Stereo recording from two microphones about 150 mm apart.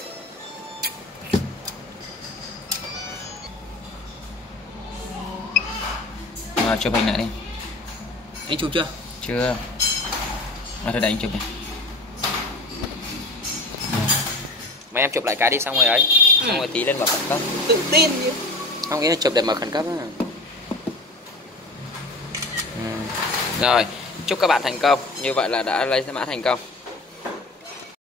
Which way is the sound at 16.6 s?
10° left (ahead or behind).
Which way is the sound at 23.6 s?
5° right (ahead or behind).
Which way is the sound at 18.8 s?
25° right (ahead or behind).